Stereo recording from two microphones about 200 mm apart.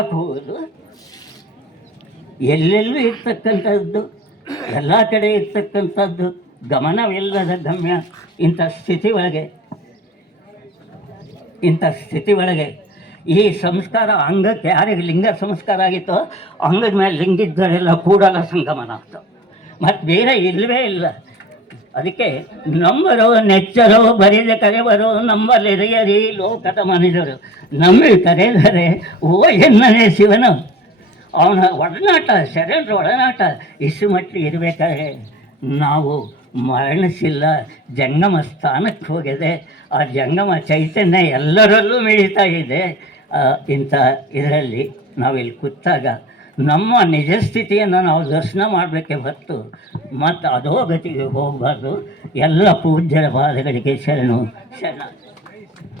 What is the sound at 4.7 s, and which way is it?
Speech, 55° left (ahead or behind).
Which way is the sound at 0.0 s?
55° left (ahead or behind).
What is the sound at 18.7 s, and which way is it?
A man's voice, centre (ahead or behind).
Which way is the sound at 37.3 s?
60° left (ahead or behind).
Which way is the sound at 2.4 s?
55° left (ahead or behind).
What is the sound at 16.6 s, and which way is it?
A man's voice, 20° left (ahead or behind).